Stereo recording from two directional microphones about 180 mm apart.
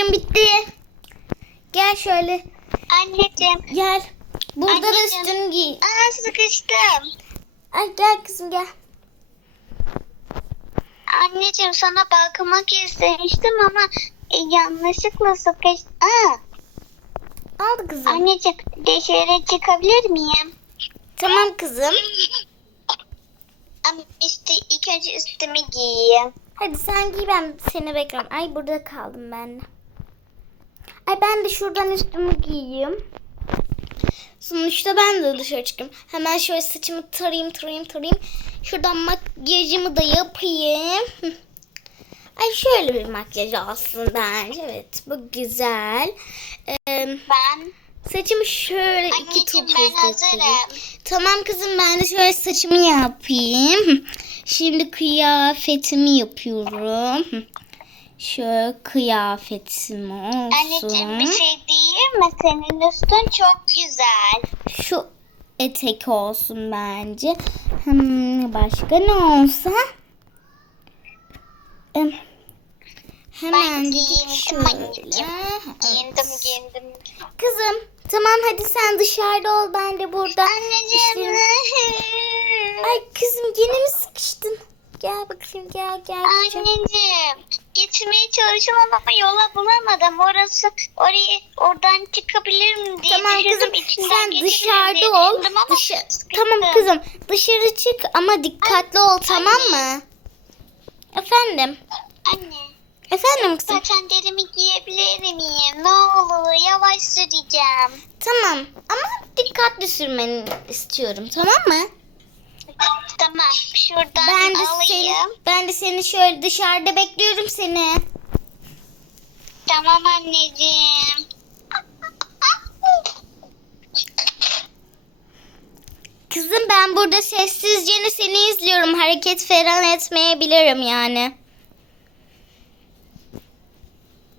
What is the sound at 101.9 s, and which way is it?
Babbling, 45° left (ahead or behind).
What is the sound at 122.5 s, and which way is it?
Babbling, 40° left (ahead or behind).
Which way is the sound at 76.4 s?
50° left (ahead or behind).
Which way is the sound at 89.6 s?
45° left (ahead or behind).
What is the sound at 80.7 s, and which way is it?
A child's voice, 55° left (ahead or behind).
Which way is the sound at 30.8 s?
10° right (ahead or behind).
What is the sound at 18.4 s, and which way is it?
A child's voice, 40° left (ahead or behind).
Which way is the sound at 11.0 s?
50° left (ahead or behind).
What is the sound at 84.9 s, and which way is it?
Child singing, 10° right (ahead or behind).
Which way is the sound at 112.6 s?
55° left (ahead or behind).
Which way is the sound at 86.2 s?
50° left (ahead or behind).